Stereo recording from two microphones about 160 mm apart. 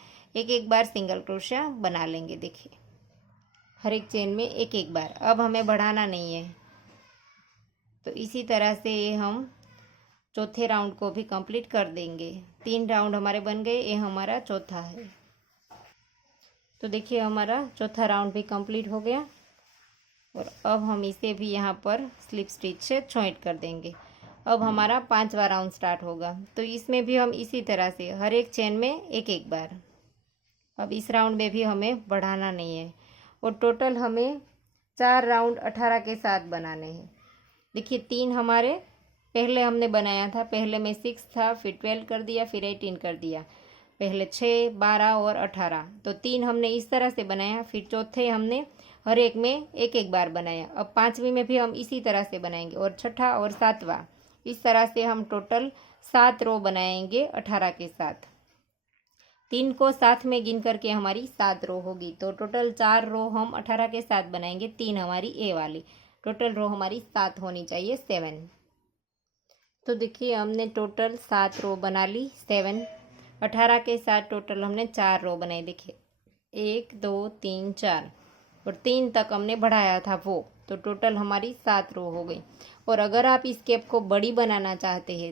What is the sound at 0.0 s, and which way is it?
A woman's voice, 45° right (ahead or behind).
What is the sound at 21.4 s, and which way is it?
A woman's voice, 40° right (ahead or behind).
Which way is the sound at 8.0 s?
45° right (ahead or behind).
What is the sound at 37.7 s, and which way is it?
A woman's voice, 30° right (ahead or behind).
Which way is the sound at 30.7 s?
45° right (ahead or behind).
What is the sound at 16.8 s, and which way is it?
A woman's voice, 35° right (ahead or behind).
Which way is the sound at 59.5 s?
35° right (ahead or behind).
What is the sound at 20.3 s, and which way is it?
A woman's voice, 45° right (ahead or behind).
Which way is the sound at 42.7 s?
35° right (ahead or behind).